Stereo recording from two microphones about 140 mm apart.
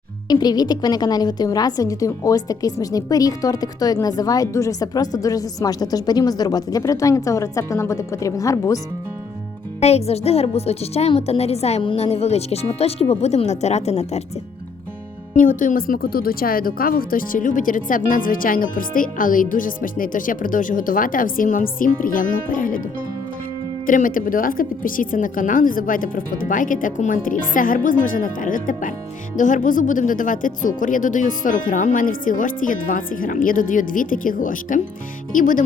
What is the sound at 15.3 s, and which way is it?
Speech, 70° left (ahead or behind).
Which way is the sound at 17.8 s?
75° left (ahead or behind).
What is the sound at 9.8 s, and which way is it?
A woman's voice, 50° left (ahead or behind).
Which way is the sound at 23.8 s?
75° left (ahead or behind).